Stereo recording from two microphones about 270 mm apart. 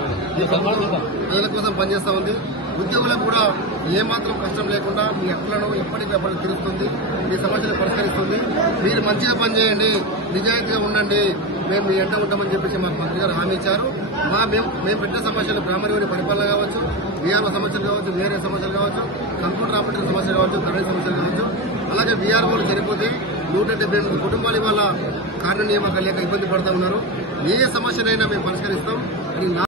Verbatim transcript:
ప్రజల కోసం పనిచేస్తా ఉంది. ఉద్యోగులకు కూడా ఏమాత్రం కష్టం లేకుండా మీ హక్కులను ఎప్పటికప్పుడు తీరుస్తుంది, మీ సమస్యలు పరిష్కరిస్తుంది. మీరు మంచిగా పనిచేయండి, నిజాయితీగా ఉండండి, మేము మీ ఎంట ఉంటామని చెప్పేసి మాకు మంత్రి గారు హామీ ఇచ్చారు. మా మేము మేము పెట్టిన సమస్యలు బ్రాహ్మణి పరిపాలన కావచ్చు, వీఆర్ఓ సమస్యలు కావచ్చు, వేరే సమస్యలు కావచ్చు, కంప్యూటర్ ఆపరేటర్ సమస్యలు కావచ్చు, కరెంట్ సమస్యలు కావచ్చు, అలాగే వీఆర్ఓలు చనిపోతే నూట డెబ్బై ఎనిమిది కుటుంబాలు ఇవాళ కార్యనియామకాలు లేక ఇబ్బంది పడుతూ ఉన్నారు. ఏ సమస్యనైనా మేము పరిష్కరిస్తాం.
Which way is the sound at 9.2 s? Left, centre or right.
Right.